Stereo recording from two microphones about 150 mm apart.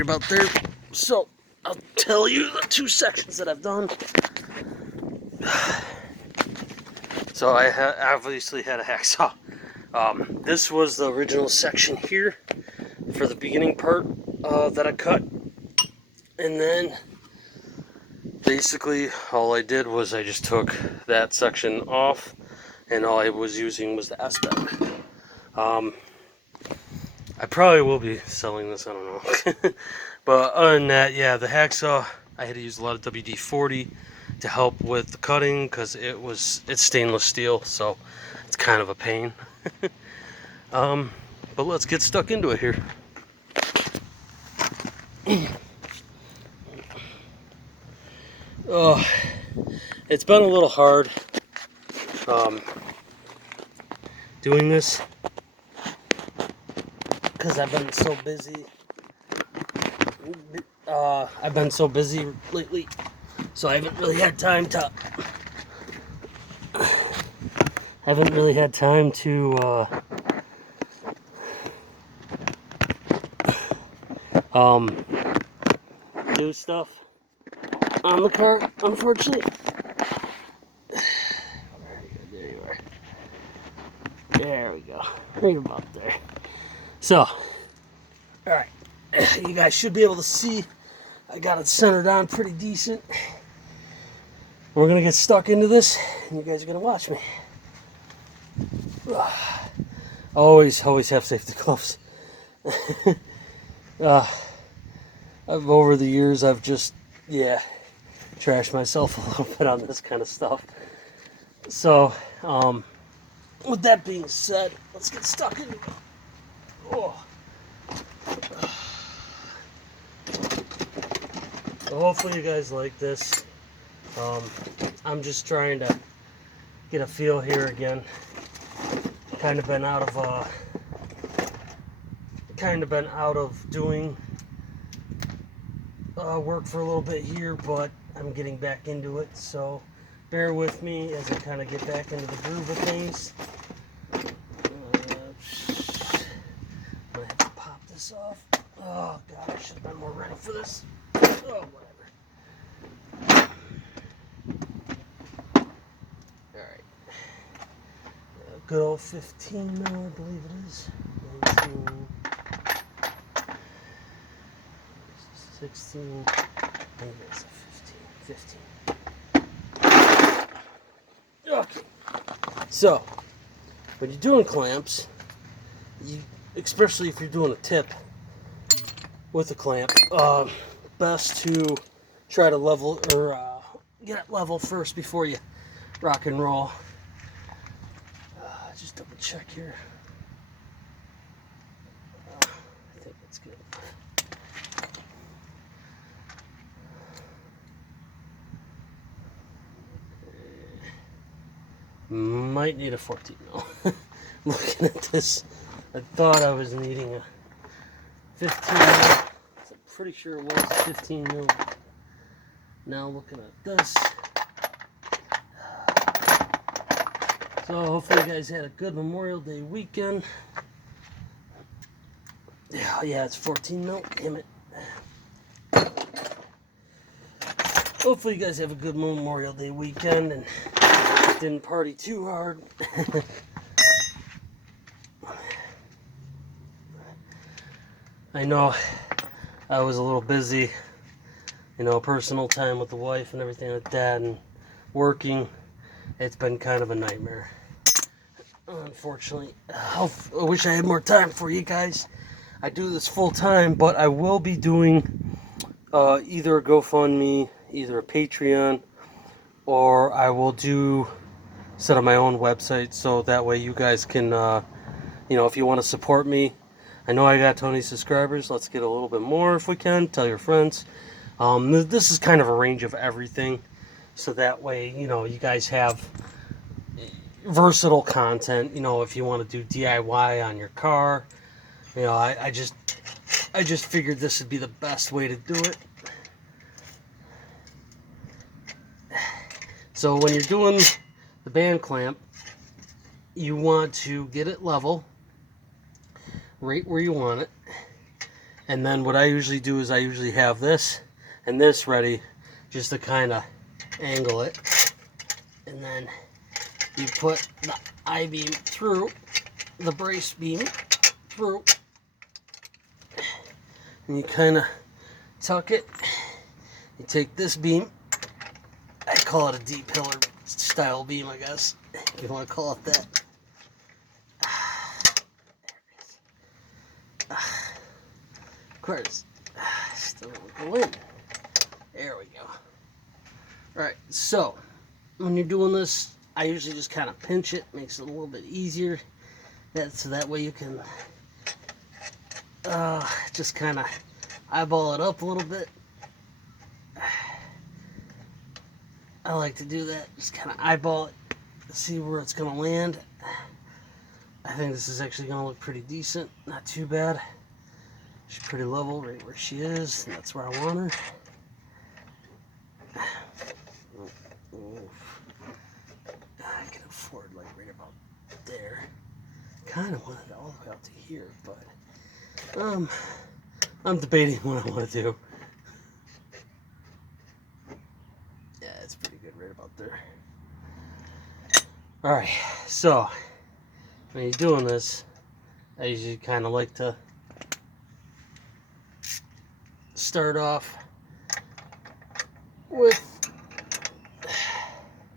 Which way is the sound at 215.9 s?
25° right (ahead or behind).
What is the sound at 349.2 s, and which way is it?
Speech, 30° right (ahead or behind).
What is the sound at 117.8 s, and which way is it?
Vehicle, 45° right (ahead or behind).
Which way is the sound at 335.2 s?
20° right (ahead or behind).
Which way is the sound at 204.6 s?
45° right (ahead or behind).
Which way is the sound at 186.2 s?
40° right (ahead or behind).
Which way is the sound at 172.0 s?
35° right (ahead or behind).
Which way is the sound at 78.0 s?
60° right (ahead or behind).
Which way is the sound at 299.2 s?
20° right (ahead or behind).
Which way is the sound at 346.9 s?
35° right (ahead or behind).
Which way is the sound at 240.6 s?
40° right (ahead or behind).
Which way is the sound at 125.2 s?
45° right (ahead or behind).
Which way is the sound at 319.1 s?
15° right (ahead or behind).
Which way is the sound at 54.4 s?
25° right (ahead or behind).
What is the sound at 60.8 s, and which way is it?
Speech, 20° right (ahead or behind).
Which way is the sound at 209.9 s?
45° right (ahead or behind).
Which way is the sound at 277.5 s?
35° right (ahead or behind).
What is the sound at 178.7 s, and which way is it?
Clink, 55° right (ahead or behind).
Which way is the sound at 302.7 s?
35° right (ahead or behind).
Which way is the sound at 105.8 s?
50° right (ahead or behind).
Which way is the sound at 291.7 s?
20° right (ahead or behind).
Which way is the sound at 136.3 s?
45° right (ahead or behind).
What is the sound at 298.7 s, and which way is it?
Speech, 35° right (ahead or behind).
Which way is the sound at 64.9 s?
75° right (ahead or behind).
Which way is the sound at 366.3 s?
45° right (ahead or behind).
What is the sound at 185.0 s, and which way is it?
Speech, 40° right (ahead or behind).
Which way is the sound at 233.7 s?
25° right (ahead or behind).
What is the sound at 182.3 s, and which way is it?
Speech, 50° right (ahead or behind).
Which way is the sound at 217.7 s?
60° right (ahead or behind).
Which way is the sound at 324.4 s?
15° right (ahead or behind).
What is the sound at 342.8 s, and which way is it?
Speech, 25° right (ahead or behind).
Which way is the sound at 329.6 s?
20° right (ahead or behind).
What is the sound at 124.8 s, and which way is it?
Vehicle, 45° right (ahead or behind).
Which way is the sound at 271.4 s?
30° right (ahead or behind).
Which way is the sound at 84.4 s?
45° right (ahead or behind).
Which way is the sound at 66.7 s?
40° right (ahead or behind).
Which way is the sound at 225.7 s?
80° right.